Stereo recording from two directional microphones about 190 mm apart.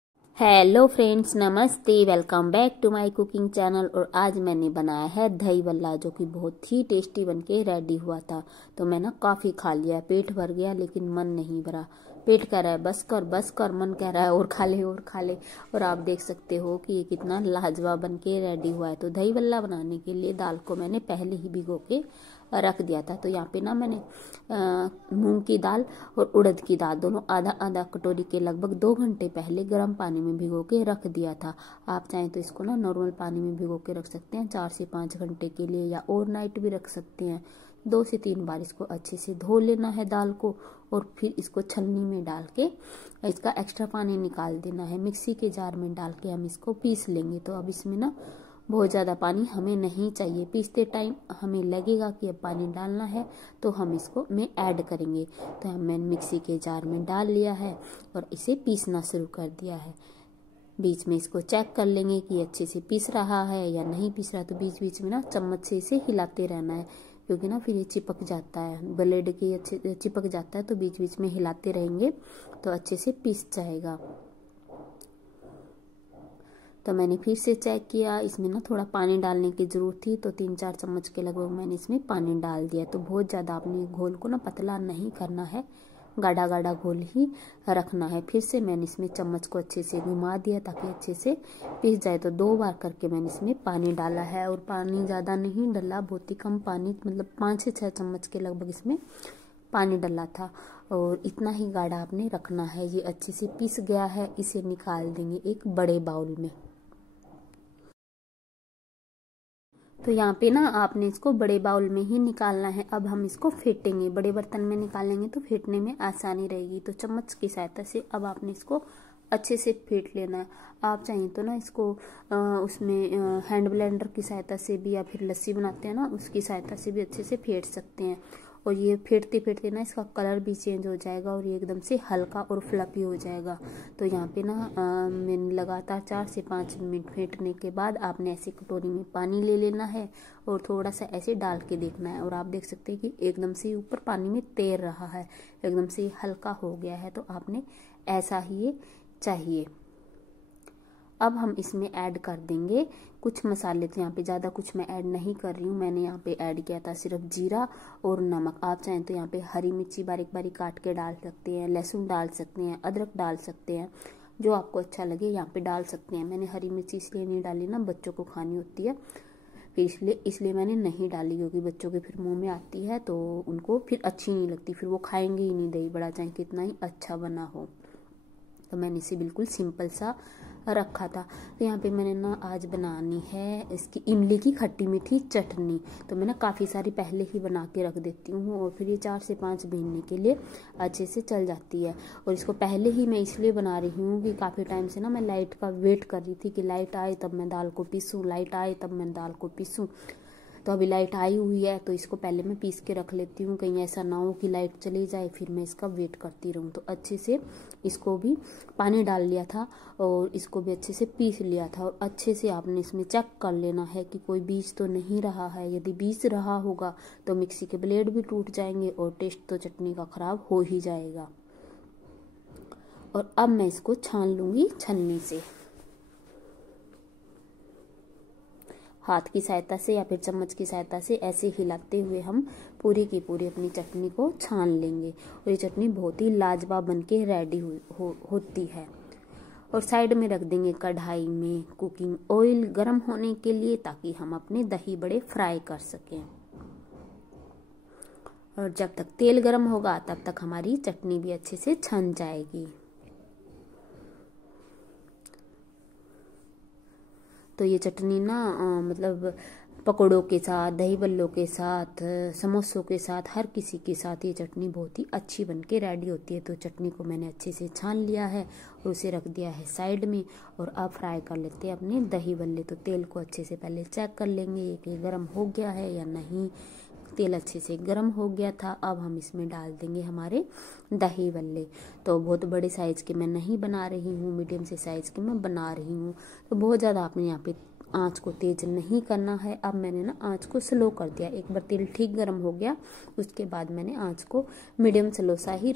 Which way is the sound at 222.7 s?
20° left (ahead or behind).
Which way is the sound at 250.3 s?
20° left (ahead or behind).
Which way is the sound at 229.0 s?
20° left (ahead or behind).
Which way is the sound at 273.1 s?
15° left (ahead or behind).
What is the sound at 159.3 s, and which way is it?
A woman's voice, 15° left (ahead or behind).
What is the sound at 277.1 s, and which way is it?
A woman's voice, 20° left (ahead or behind).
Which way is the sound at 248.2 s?
15° left (ahead or behind).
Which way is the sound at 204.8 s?
20° left (ahead or behind).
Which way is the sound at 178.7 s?
15° left (ahead or behind).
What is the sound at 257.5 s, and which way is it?
A woman's voice, 15° left (ahead or behind).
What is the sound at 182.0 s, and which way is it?
A woman's voice, 20° left (ahead or behind).